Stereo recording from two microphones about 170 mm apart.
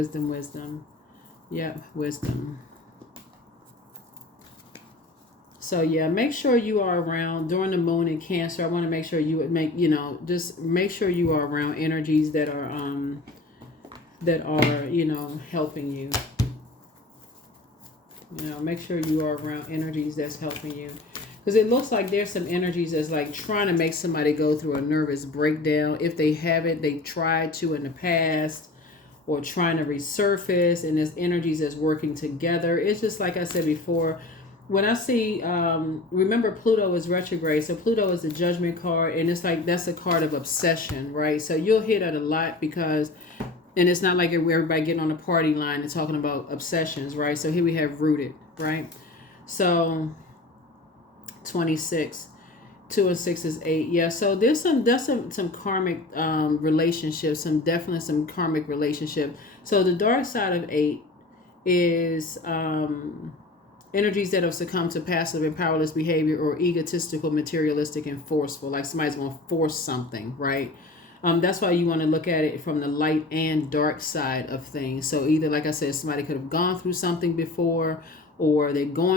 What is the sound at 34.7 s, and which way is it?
Speech, 55° left (ahead or behind).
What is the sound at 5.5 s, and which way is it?
Speech, 55° left (ahead or behind).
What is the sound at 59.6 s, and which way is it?
Speech, 50° left (ahead or behind).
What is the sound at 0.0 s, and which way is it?
Speech, 55° left (ahead or behind).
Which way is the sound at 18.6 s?
55° left (ahead or behind).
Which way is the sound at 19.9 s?
50° left (ahead or behind).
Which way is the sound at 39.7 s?
55° left (ahead or behind).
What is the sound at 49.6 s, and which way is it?
Speech, 50° left (ahead or behind).